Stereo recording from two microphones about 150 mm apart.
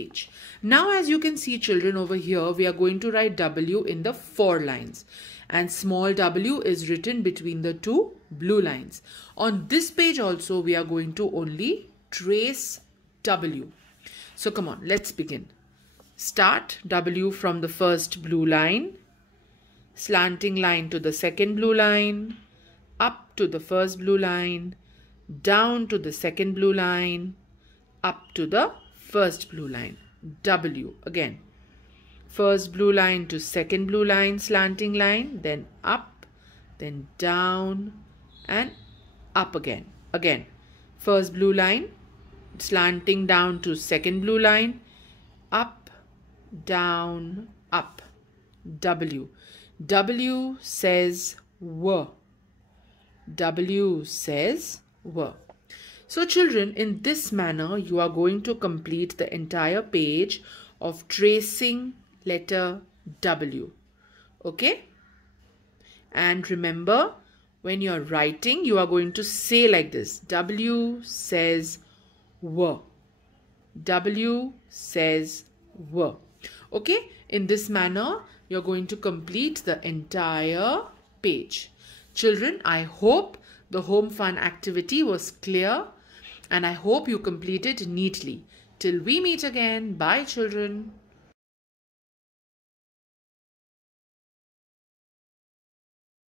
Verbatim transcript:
H. Now as you can see children over here, we are going to write W in the four lines. And small w is written between the two blue lines. On this page also we are going to only trace W. So come on, let's begin. Start W from the first blue line, slanting line to the second blue line, up to the first blue line, down to the second blue line, up to the first blue line. W again. First blue line to second blue line, slanting line, then up, then down and up again. Again, first blue line, slanting down to second blue line, up, down, up. W. W says W. W says W. So children, in this manner, you are going to complete the entire page of tracing letter W. Okay? And remember, when you are writing, you are going to say like this. W says W. W says W. Okay? In this manner, you are going to complete the entire page. Children, I hope the home fun activity was clear and I hope you completed neatly. Till we meet again, bye children.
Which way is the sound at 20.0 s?
15° left (ahead or behind).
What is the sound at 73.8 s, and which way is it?
Speech, 15° left (ahead or behind).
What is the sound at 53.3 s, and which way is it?
Speech, 20° left (ahead or behind).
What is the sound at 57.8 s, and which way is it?
Speech, 20° left (ahead or behind).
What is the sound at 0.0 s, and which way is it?
A woman's voice, 15° left (ahead or behind).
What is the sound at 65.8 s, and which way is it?
Speech, 20° left (ahead or behind).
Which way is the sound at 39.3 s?
20° left (ahead or behind).